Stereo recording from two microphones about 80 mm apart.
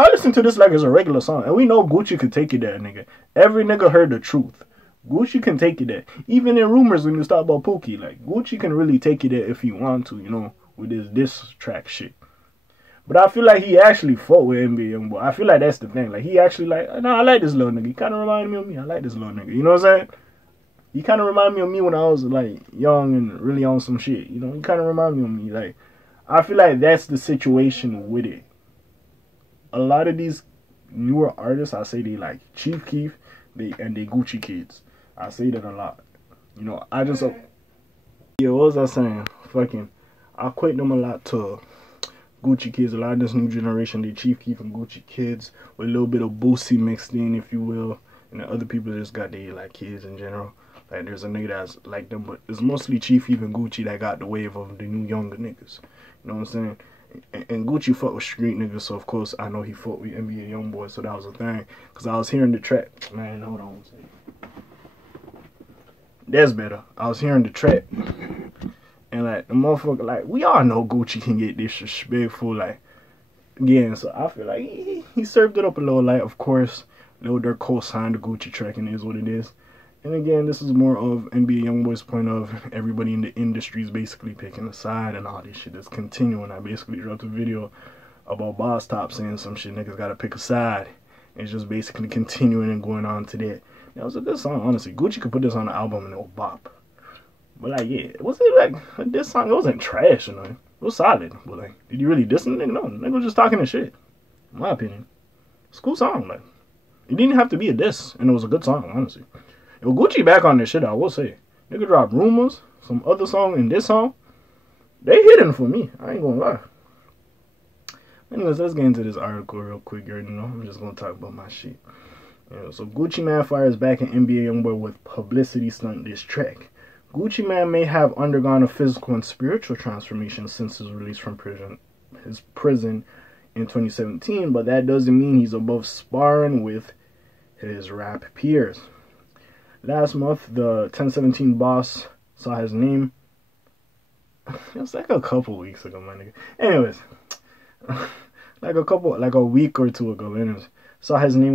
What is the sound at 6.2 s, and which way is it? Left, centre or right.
Speech, right.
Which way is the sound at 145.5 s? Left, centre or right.
Centre.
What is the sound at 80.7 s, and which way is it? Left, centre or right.
Speech, centre.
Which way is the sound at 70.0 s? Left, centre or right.
Right.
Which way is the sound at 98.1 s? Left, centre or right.
Centre.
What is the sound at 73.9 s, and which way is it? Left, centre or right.
Speech, right.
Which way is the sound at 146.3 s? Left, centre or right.
Right.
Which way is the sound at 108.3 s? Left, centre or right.
Centre.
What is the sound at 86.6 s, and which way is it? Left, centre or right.
Speech, centre.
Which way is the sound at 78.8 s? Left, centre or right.
Right.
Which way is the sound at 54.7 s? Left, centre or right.
Centre.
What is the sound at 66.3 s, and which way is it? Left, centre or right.
Speech, centre.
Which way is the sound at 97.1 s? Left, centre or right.
Right.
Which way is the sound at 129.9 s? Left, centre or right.
Right.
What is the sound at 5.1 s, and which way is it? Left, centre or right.
Speech, right.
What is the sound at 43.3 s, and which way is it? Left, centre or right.
Speech, centre.